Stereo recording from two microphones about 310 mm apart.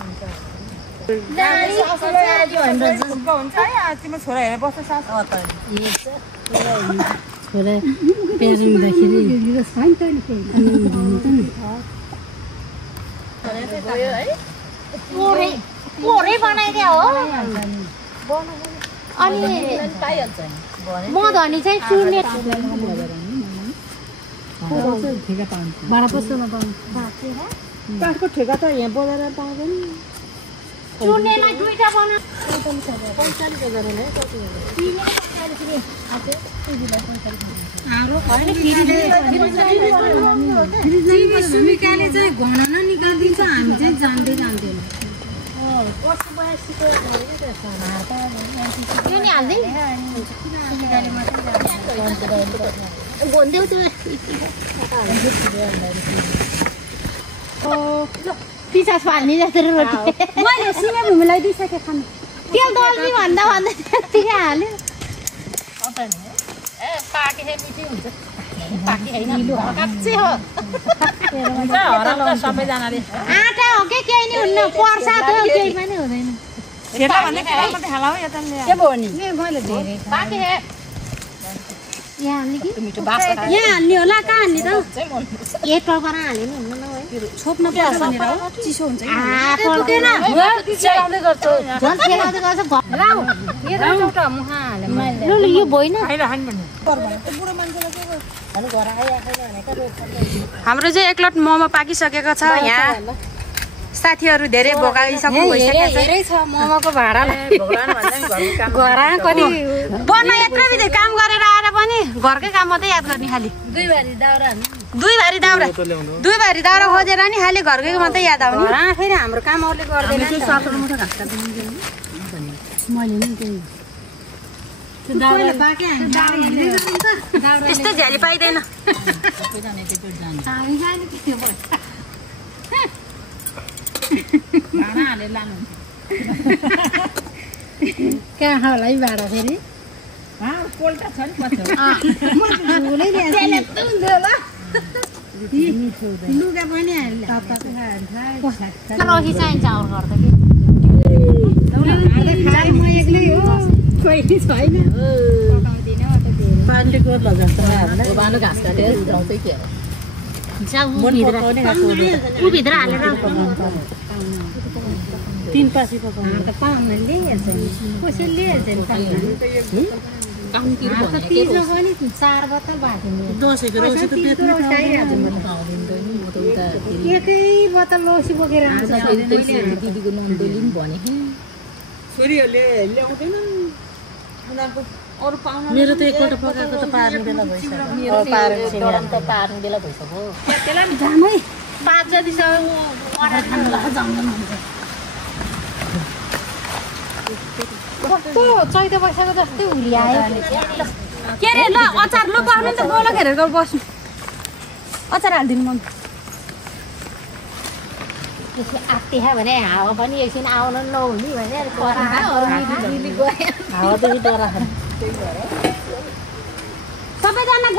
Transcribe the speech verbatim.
हुन्छ या तिम्रो छोरा हेरेर बस्छ सास अ त छोरा प्यारिङदाखेरि पोरे पोरे बनाइदिया हो अनि पाइहाल्छ म धनी चाहिँ चुर्ने ठेगा पाउँछ बाह्र पसलमा पाउँछ काठको ठेगा त यहाँ बजार पाउँदैन चुर्नेलाई दुईटा बना पैँतालिस हजार होला है कति होला सुमिकाले चाहिँ गणना निकालिदिन्छ हामी चाहिँ जान्दै जान्दैन यो नि हाल्दै भनिदेऊ त्यो पिसा फाल्ने जस्तो रोटी मैले सिमे भूमिलाई दिइसके खानु तेल दल्दी भन्दा भन्दा त्यतिकै हाल्यो अत नि ए पाके हे मिठी हुन्छ पाके हैन काच्चै हो हुन्छ हराउँछ सबैजनाले आटा हो के केही नि हुन्न प्रसाद हो केही पनि हुँदैन सेला भन्ने के मात्रै हाला हो यता नि के भयो नि मैले धेरै पाके हे यहाँ हाल्ने कि मिठो बास यहाँ हाल्ने होला कहाँ हाल्ने त एक टकरा हाल्ने नि हुन्न है छोप्न पर्छ भनेर हो चिसो हुन्छ आ पर्दैन सेलाउँदै गर्छ झन् सेलाउँदै गर्छ लाउ यो एउटा मुहा हाले मैले ल यो भइन हैन हैन भन्नु बुढो मान्छेलाई के गर्नु घर आइया छैन भनेका हाम्रो चाहिँ एक लट मोमो पाकिसकेको छ यहाँ साथीहरु धेरै भोगाइसक्नु भइसकेको छ धेरै छ मोमोको भाडा भोगाउन भन्दा नि घरको काम घर कति बना यत्रो बिदे काम गरेर आएर पनि घरकै काम मात्रै याद गर्ने खाली दुई भारी दाउरा दुई भारी दाउरा दुई भारी दाउरा खोजेर नि खाली घरकै मात्रै याद आउने र फेरि हाम्रो काम अरूले गर्दैन नि सातवटा मुठा घाँस काट्दिनु मैले नि त्यही त्यो दाउरा बाके हामी दाउरा त्यस्तो झ्याली पाइदैन सबैजना एक पेट जान्छ हामी जाने के भयो भाडा हाले लानु कहाँ होला है भाडा फेरि पोल्टा छ नि पछि झुलै ल्यान्छ होला लुगा पनि हाल्छ रही चाहिन्छ और गर्दा के खाइ म एक्लै हो कोही छैन पकाउँदिन अत धेरै पानीले गोद लगाउँछ हाम्रो बानो घाँस काटेर उठाउँदै के उ भित्र हालेर तीन पासी पकाउनु त पाउनु लिएछ कसैले लिएछ नि कामतिर भने के हो पनि चार बोतल बाँड्नु दसैको रोसी त बेच्नु चाहिहाल्छ म त पाउँदिन नि म त उता एकै बोतल रोसी बोकेर आउँछ दिदीको नन्दोली पनि भने कि छोरीहरुले ल्याउँदैन उनीहरुको अरु पाउन मेरो त एकपल्ट पकाएको त पार्ने बेला भइसक्यो मेरो त पार्ने बेला भइसक्यो त्यसलाई नि जामै पाँच जति छ अडा खान ला जाउँदैन हुन्छ कस्तो चैते बैशाखको जस्तै हुलिआयो के रे ल अचार ल पाउनु त बोला घेरेर गएर बस्नु अचार हाल्दिनु मन त्यसले आत्तिहा भने हावा पनि एकछिन आउन नहुने भने करा हावा त डरा सबैजना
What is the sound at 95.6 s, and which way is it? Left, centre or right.
Speech, centre.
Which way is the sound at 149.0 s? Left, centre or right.
Centre.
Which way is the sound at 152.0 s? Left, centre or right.
Right.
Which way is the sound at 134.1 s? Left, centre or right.
Right.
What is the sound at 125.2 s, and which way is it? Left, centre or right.
Speech, right.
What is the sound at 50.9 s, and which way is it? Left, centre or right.
Speech, right.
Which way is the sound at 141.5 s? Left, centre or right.
Right.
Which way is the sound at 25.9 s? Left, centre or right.
Right.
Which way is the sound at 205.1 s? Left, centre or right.
Centre.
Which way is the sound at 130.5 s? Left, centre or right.
Right.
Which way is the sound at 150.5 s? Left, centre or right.
Centre.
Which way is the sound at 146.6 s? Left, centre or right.
Right.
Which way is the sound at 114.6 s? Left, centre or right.
Centre.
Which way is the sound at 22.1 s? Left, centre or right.
Centre.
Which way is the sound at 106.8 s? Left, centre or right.
Centre.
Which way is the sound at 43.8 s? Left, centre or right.
Right.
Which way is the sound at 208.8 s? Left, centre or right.
Left.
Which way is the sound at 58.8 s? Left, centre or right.
Centre.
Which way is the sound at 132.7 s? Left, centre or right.
Right.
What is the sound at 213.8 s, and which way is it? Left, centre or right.
Speech, centre.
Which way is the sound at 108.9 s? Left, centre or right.
Centre.